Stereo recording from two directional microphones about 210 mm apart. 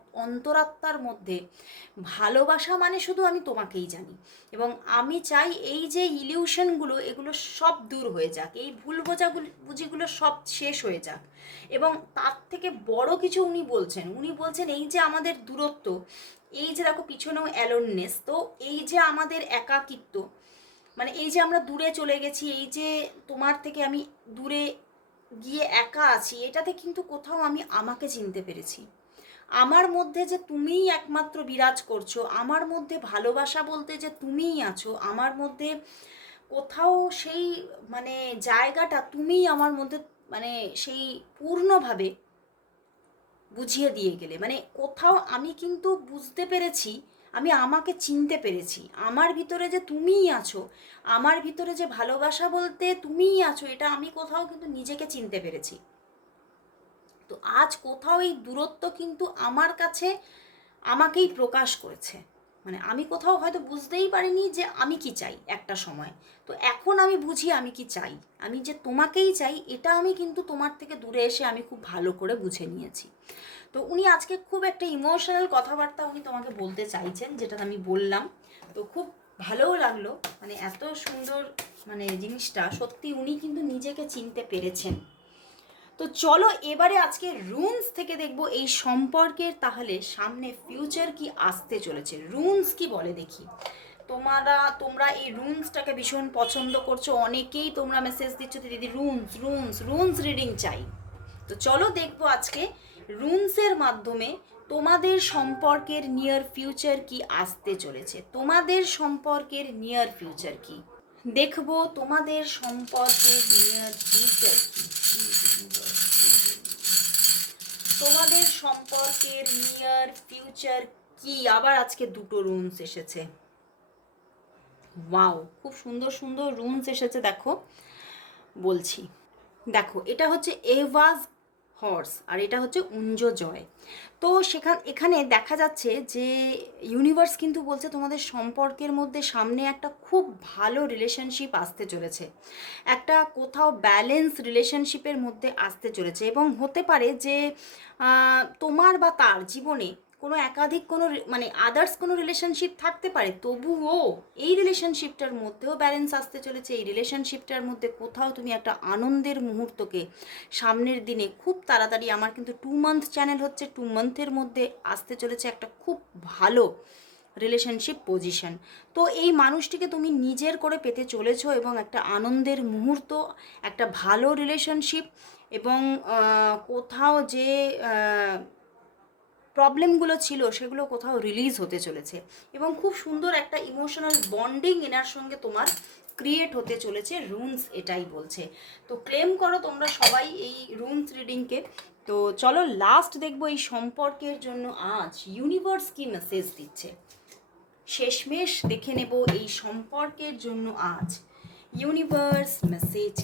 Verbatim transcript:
অন্তরাত্মার মধ্যে ভালোবাসা মানে শুধু আমি তোমাকেই জানি, এবং আমি চাই এই যে ইলিউশনগুলো এগুলো সব দূর হয়ে যাক, এই ভুল বোঝাগুলো বুঝিগুলো সব শেষ হয়ে যাক। এবং তার থেকে বড় কিছু উনি বলছেন, উনি বলছেন এই যে আমাদের দূরত্ব, এই যে দেখো পিছনেও অ্যালোননেস, তো এই যে আমাদের একাকিত্ব, মানে এই যে আমরা দূরে চলে গেছি, এই যে তোমার থেকে আমি দূরে গিয়ে একা আছি, এটাতে কিন্তু কোথাও আমি আমাকে চিনতে পেরেছি। আমার মধ্যে যে তুমিই একমাত্র বিরাজ করছো, আমার মধ্যে ভালোবাসা বলতে যে তুমিই আছো, আমার মধ্যে কোথাও সেই মানে জায়গাটা তুমিই আমার মধ্যে মানে সেই পূর্ণভাবে বুঝিয়ে দিয়ে গেলে। মানে কোথাও আমি কিন্তু বুঝতে পেরেছি, আমি আমাকে চিনতে পেরেছি, আমার ভিতরে যে তুমিই আছো, আমার ভিতরে যে ভালোবাসা বলতে তুমিই আছো, এটা আমি কোথাও কিন্তু নিজেকে চিনতে পেরেছি। তো আজ কোথাও এই দূরত্ব কিন্তু আমার কাছে আমাকেই প্রকাশ করেছে, মানে আমি কোথাও হয়তো বুঝতেই পারিনি যে আমি কি চাই একটা সময়, তো এখন আমি বুঝি আমি কি চাই, আমি যে তোমাকেই চাই এটা আমি কিন্তু তোমার থেকে দূরে এসে আমি খুব ভালো করে বুঝে নিয়েছি। তো উনি আজকে খুব একটা ইমোশনাল কথাবার্তা উনি তোমাকে বলতে চাইছেন, যেটা আমি বললাম, তো খুব ভালোও লাগলো, মানে এত সুন্দর মানে জিনিসটা, সত্যি উনি কিন্তু নিজেকে চিনতে পেরেছেন। তো চলো এবারে আজকে রুনস থেকে দেখবো এই সম্পর্কের তাহলে সামনে ফিউচার কি আসতে চলেছে, রুনস কি বলে দেখি। তোমরা তোমরা এই রুনসটাকে ভীষণ পছন্দ করছো, অনেকেই তোমরা মেসেজ দিচ্ছ দিদি রুনস রুনস রুনস রিডিং চাই। তো চলো দেখবো আজকে রুনসের মাধ্যমে তোমাদের সম্পর্কের নিয়ার ফিউচার কি আসতে চলেছে, তোমাদের সম্পর্কের নিয়ার ফিউচার কি, দেখবো তোমাদের সম্পর্কের নিয়ার ফিউচার কি, তোমাদের সম্পর্কের নিয়ার ফিউচার কি। আবার আজকে দুটো রুনস এসেছে, ওয়াও খুব সুন্দর সুন্দর রুনস এসেছে। দেখো বলছি, দেখো এটা হচ্ছে এভাস হর্স আর এটা হচ্ছে উঞ্জ জয়। তো সেখান এখানে দেখা যাচ্ছে যে ইউনিভার্স কিন্তু বলছে তোমাদের সম্পর্কের মধ্যে সামনে একটা খুব ভালো রিলেশনশিপ আসতে চলেছে, একটা কোথাও ব্যালেন্স রিলেশনশিপের মধ্যে আসতে চলেছে, এবং হতে পারে যে তোমার বা তার জীবনে কোনো একাধিক কোনো মানে আদার্স কোনো রিলেশনশিপ থাকতে পারে, তবুও এই রিলেশনশিপটার মধ্যেও ব্যালেন্স আসতে চলেছে। এই রিলেশনশিপটার মধ্যে কোথাও তুমি একটা আনন্দের মুহূর্তকে সামনের দিনে খুব তাড়াতাড়ি, আমার কিন্তু টু মান্থ চ্যানেল হচ্ছে, টু মান্থের মধ্যে আসতে চলেছে একটা খুব ভালো রিলেশনশিপ পজিশন। তো এই মানুষটিকে তুমি নিজের করে পেতে চলেছো, এবং একটা আনন্দের মুহূর্ত, একটা ভালো রিলেশনশিপ, এবং কোথাও যে প্রবলেমগুলো ছিল সেগুলো কোথাও রিলিজ হতে চলেছে, এবং খুব সুন্দর একটা ইমোশনাল বন্ডিং এনার সঙ্গে তোমার ক্রিয়েট হতে চলেছে, রুনস এটাই বলছে। তো ক্লেম করো তোমরা সবাই এই রুনস রিডিংকে। তো চলো লাস্ট দেখবো এই সম্পর্কের জন্য আজ ইউনিভার্স কি মেসেজ দিচ্ছে, শেষমেশ দেখে নেব এই সম্পর্কের জন্য আজ ইউনিভার্স মেসেজ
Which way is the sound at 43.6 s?
50° left (ahead or behind).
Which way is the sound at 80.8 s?
50° left (ahead or behind).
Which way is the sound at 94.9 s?
55° left (ahead or behind).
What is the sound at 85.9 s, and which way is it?
Speech, 25° left (ahead or behind).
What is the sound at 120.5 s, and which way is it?
A woman's voice, 55° left (ahead or behind).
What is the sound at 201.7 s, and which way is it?
Speech, 50° left (ahead or behind).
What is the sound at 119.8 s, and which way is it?
Music, 55° left (ahead or behind).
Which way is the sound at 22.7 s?
50° left (ahead or behind).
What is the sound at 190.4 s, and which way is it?
Speech, 55° left (ahead or behind).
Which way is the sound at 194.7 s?
30° left (ahead or behind).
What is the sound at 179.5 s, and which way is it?
A woman's voice, 45° left (ahead or behind).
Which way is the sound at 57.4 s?
45° left (ahead or behind).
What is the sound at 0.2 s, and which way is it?
A woman's voice, 45° left (ahead or behind).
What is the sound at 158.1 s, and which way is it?
A woman's voice, 45° left (ahead or behind).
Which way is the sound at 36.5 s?
50° left (ahead or behind).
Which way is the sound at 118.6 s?
60° left (ahead or behind).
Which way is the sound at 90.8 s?
40° left (ahead or behind).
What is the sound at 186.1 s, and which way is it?
Speech, 45° left (ahead or behind).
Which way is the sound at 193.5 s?
40° left (ahead or behind).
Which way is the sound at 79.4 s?
40° left (ahead or behind).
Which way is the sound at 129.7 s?
45° left (ahead or behind).